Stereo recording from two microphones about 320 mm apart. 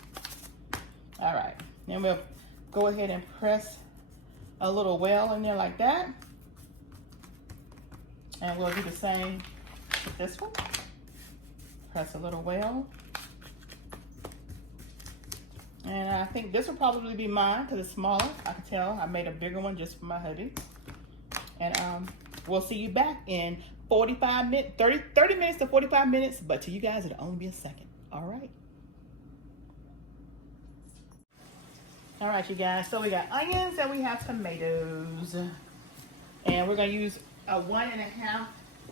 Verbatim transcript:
All right, then we'll go ahead and press a little well in there like that. And we'll do the same with this one. Press a little well. And I think this will probably be mine because it's smaller. I can tell I made a bigger one just for my hubby. And um, we'll see you back in forty-five minutes, thirty, thirty minutes to forty-five minutes. But to you guys, it'll only be a second. All right. All right, you guys. So we got onions and we have tomatoes. And we're going to use a one and a half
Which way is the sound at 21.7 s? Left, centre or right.
Centre.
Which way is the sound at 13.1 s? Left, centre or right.
Centre.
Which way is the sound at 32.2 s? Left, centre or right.
Centre.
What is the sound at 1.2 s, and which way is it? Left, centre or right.
Speech, centre.